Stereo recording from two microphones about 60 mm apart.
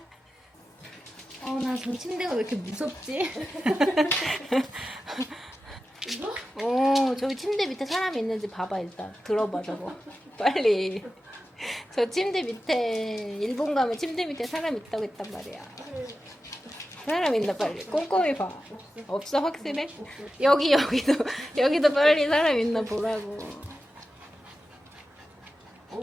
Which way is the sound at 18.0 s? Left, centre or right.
Centre.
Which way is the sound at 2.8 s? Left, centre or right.
Right.